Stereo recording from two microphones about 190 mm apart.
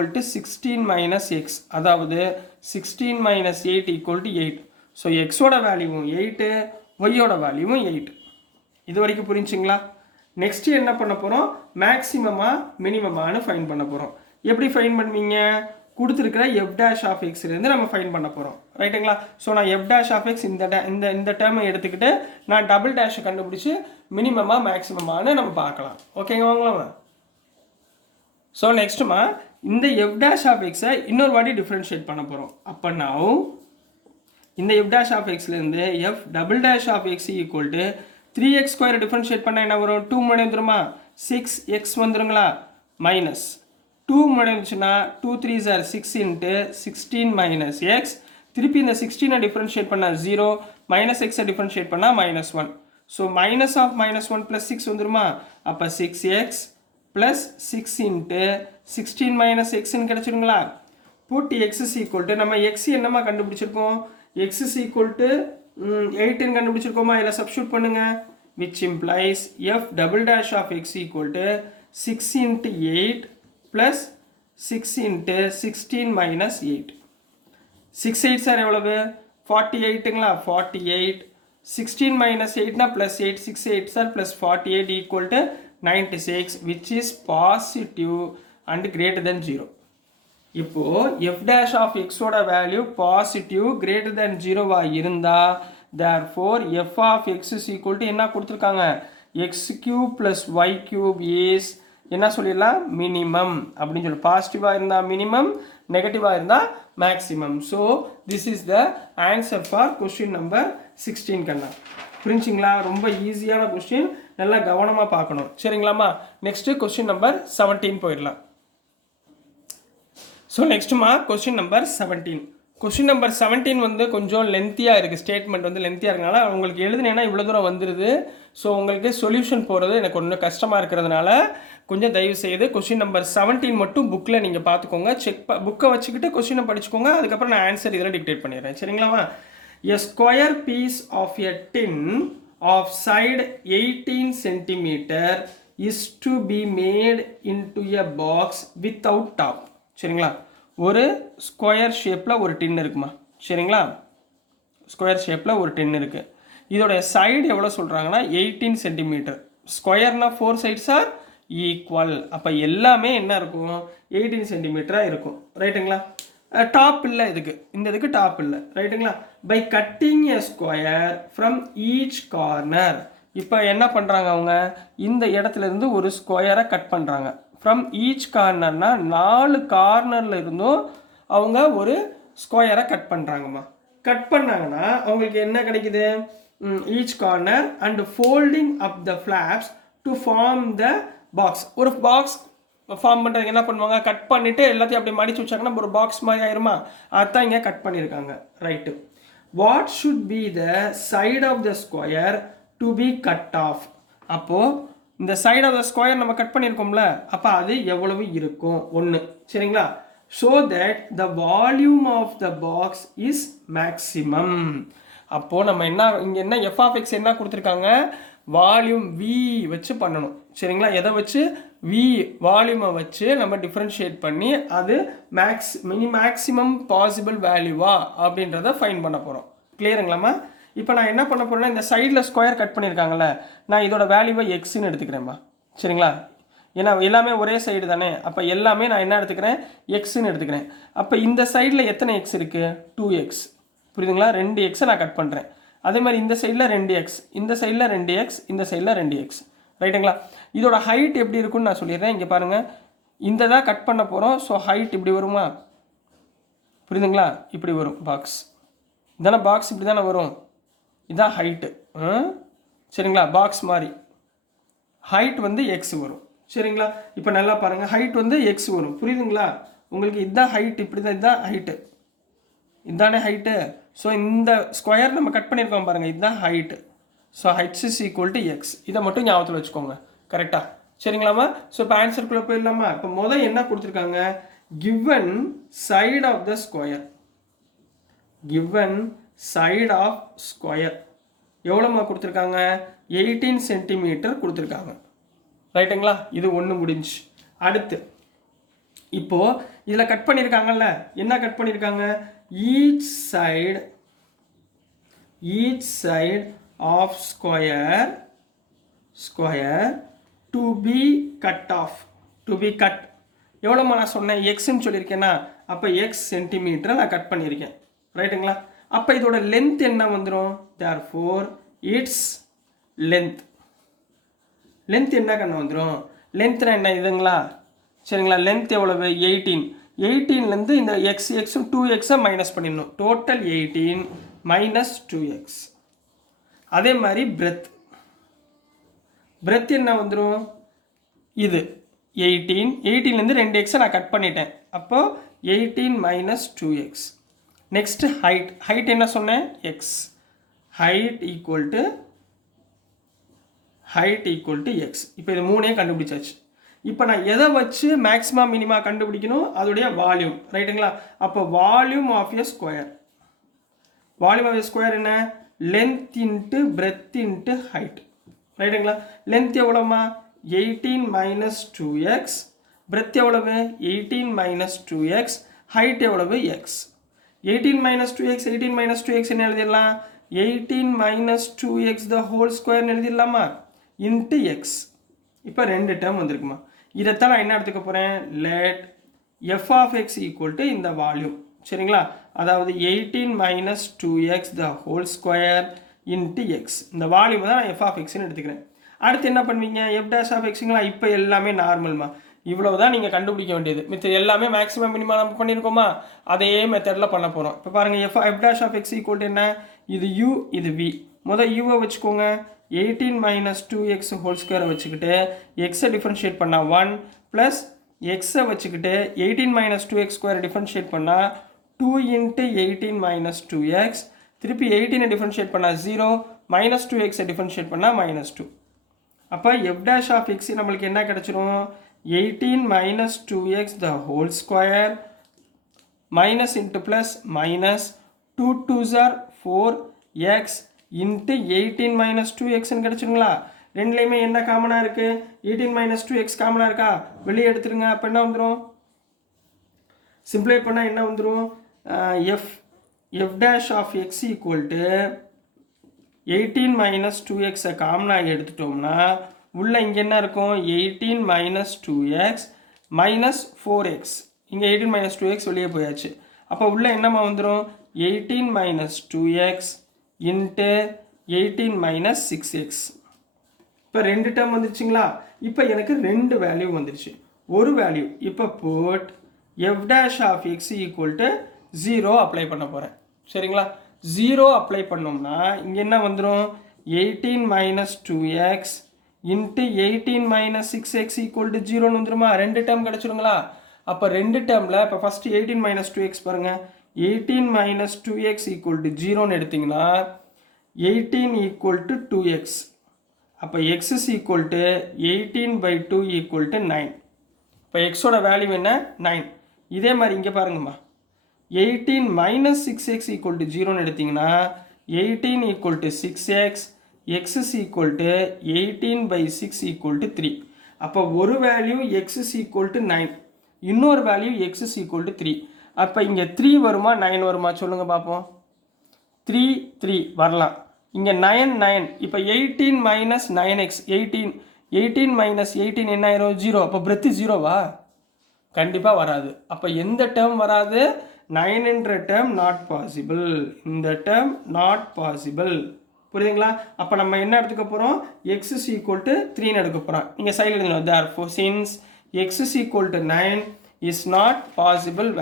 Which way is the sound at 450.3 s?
55° left (ahead or behind).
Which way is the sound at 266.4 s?
55° left (ahead or behind).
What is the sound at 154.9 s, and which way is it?
Speech, 35° left (ahead or behind).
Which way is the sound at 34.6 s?
40° left (ahead or behind).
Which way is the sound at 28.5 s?
30° left (ahead or behind).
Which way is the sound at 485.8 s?
40° left (ahead or behind).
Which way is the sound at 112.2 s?
50° left (ahead or behind).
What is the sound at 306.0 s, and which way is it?
Speech, 55° left (ahead or behind).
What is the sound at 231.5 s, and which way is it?
Speech, 40° left (ahead or behind).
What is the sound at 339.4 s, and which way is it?
Speech, 55° left (ahead or behind).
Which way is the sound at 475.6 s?
50° left (ahead or behind).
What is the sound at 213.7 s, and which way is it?
Speech, 55° left (ahead or behind).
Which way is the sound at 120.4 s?
35° left (ahead or behind).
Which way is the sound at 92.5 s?
25° left (ahead or behind).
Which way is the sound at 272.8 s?
45° left (ahead or behind).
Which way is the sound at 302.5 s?
55° left (ahead or behind).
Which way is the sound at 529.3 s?
25° left (ahead or behind).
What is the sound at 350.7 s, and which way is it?
Speech, 50° left (ahead or behind).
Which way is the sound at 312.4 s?
50° left (ahead or behind).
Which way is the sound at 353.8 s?
50° left (ahead or behind).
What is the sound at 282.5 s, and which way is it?
Speech, 50° left (ahead or behind).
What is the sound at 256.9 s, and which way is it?
Speech, 30° left (ahead or behind).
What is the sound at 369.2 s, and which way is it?
Speech, 50° left (ahead or behind).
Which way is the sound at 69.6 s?
40° left (ahead or behind).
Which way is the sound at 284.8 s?
55° left (ahead or behind).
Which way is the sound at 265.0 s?
35° left (ahead or behind).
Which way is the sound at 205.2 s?
40° left (ahead or behind).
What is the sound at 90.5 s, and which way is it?
Speech, 50° left (ahead or behind).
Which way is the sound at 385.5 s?
55° left (ahead or behind).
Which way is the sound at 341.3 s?
35° left (ahead or behind).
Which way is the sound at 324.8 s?
55° left (ahead or behind).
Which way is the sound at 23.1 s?
30° left (ahead or behind).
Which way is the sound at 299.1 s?
50° left (ahead or behind).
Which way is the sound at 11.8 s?
55° left (ahead or behind).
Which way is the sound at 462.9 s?
35° left (ahead or behind).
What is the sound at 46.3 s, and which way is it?
Speech, 35° left (ahead or behind).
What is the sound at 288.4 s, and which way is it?
Speech, 55° left (ahead or behind).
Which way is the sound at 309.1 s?
55° left (ahead or behind).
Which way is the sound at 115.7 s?
35° left (ahead or behind).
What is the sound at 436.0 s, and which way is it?
Speech, 40° left (ahead or behind).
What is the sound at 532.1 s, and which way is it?
Speech, 30° left (ahead or behind).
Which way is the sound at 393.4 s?
45° left (ahead or behind).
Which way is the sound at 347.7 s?
50° left (ahead or behind).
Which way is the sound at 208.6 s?
50° left (ahead or behind).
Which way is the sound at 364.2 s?
50° left (ahead or behind).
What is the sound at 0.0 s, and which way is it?
Speech, 40° left (ahead or behind).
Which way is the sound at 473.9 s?
55° left (ahead or behind).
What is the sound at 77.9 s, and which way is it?
Speech, 40° left (ahead or behind).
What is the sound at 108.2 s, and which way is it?
Speech, 30° left (ahead or behind).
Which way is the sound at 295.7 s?
30° left (ahead or behind).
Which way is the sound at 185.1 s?
55° left (ahead or behind).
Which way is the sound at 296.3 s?
50° left (ahead or behind).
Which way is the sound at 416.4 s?
40° left (ahead or behind).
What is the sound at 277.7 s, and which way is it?
Speech, 45° left (ahead or behind).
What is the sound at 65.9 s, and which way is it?
Speech, 50° left (ahead or behind).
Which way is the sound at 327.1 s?
20° left (ahead or behind).